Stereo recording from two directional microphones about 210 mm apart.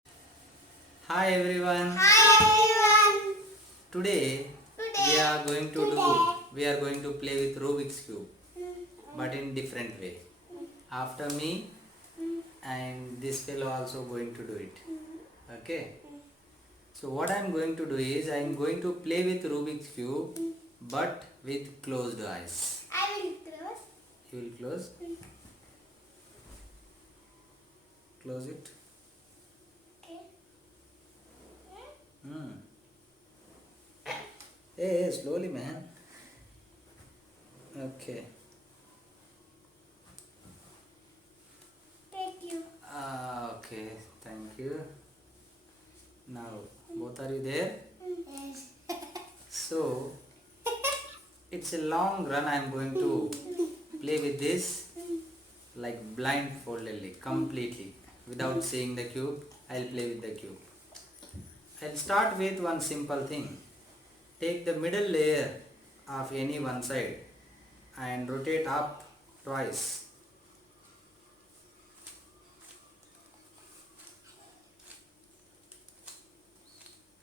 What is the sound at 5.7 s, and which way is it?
Child singing, 10° right (ahead or behind).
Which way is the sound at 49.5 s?
Centre (ahead or behind).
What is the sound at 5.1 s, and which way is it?
Speech, centre (ahead or behind).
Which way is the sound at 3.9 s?
Centre (ahead or behind).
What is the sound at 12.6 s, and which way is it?
Speech, centre (ahead or behind).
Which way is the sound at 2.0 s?
15° left (ahead or behind).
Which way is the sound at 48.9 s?
15° right (ahead or behind).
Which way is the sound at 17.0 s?
Centre (ahead or behind).